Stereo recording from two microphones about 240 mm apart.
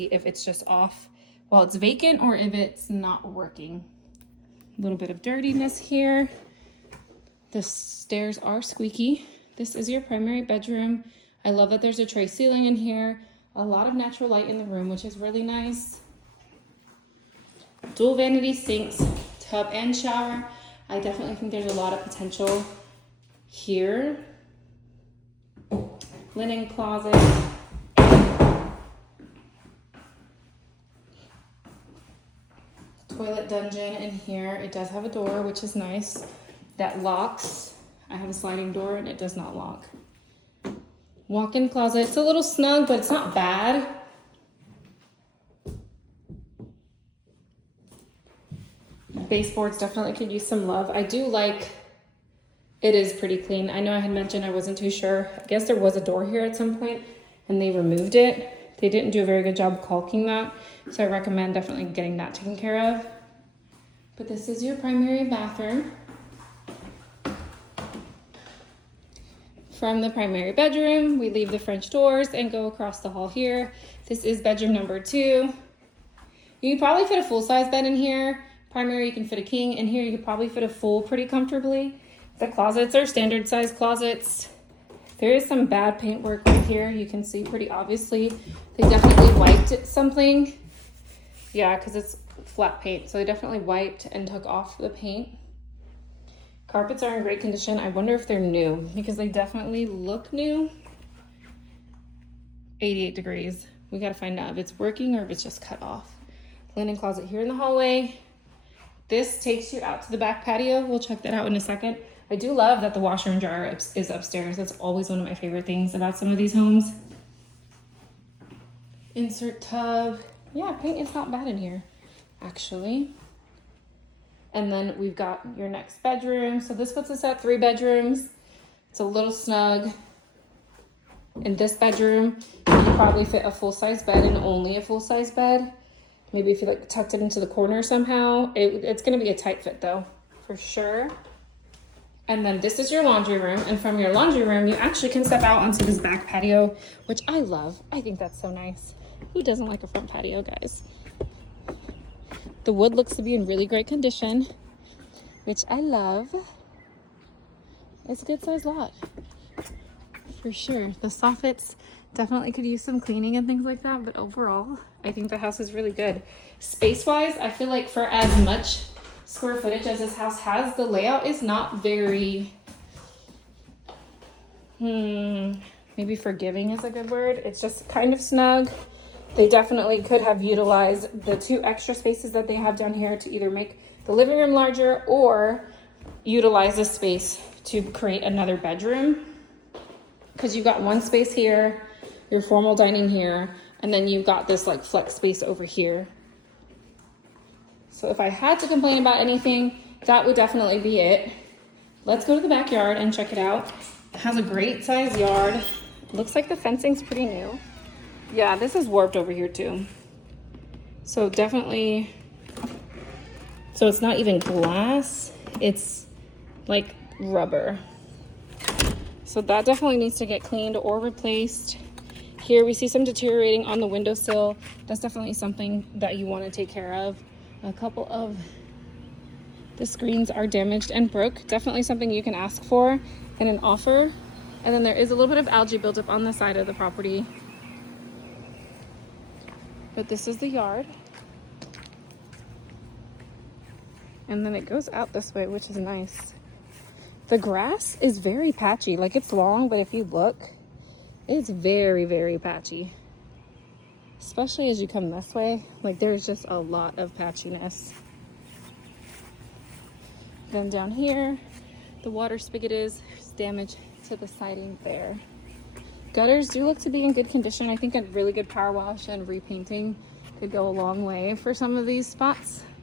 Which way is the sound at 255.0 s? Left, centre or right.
Centre.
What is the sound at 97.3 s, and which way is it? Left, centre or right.
A woman's voice, left.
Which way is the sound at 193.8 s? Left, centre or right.
Centre.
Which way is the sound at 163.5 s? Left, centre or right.
Left.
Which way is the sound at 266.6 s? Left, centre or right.
Left.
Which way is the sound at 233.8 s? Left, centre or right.
Left.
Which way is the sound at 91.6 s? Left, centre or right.
Centre.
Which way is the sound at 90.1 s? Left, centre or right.
Centre.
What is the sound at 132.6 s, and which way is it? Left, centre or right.
Slam, centre.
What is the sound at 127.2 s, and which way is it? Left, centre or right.
A woman's voice, centre.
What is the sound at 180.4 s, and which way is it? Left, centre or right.
A woman's voice, centre.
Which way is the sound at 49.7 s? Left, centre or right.
Centre.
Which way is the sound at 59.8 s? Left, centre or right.
Centre.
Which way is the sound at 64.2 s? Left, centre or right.
Centre.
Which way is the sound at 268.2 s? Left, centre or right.
Centre.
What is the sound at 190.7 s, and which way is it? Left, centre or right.
A woman's voice, left.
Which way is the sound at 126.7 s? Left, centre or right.
Centre.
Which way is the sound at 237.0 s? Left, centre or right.
Centre.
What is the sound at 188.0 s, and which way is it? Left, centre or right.
A woman's voice, left.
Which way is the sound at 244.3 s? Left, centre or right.
Centre.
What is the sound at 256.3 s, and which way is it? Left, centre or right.
Speech, left.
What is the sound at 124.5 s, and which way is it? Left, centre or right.
Speech, centre.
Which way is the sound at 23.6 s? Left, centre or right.
Centre.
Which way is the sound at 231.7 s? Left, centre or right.
Centre.